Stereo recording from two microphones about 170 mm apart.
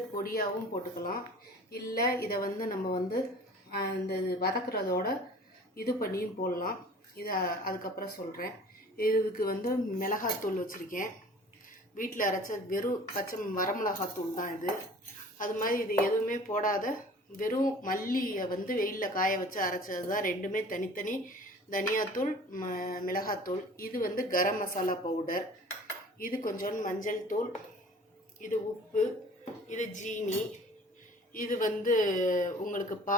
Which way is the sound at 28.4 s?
50° left (ahead or behind).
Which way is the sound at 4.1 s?
65° left (ahead or behind).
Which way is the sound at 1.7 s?
60° left (ahead or behind).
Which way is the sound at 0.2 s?
60° left (ahead or behind).